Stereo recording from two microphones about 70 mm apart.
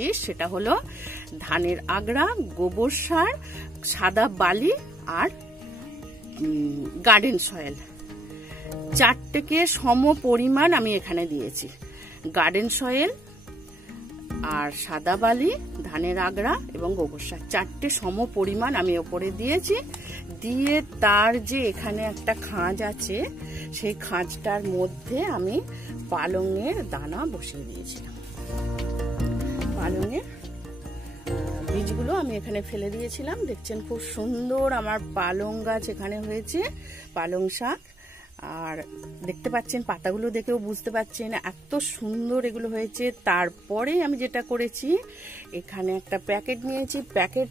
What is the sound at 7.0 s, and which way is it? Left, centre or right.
Speech, right.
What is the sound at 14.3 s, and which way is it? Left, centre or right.
Music, centre.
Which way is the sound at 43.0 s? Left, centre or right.
Right.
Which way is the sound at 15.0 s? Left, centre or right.
Right.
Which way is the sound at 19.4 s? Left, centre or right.
Right.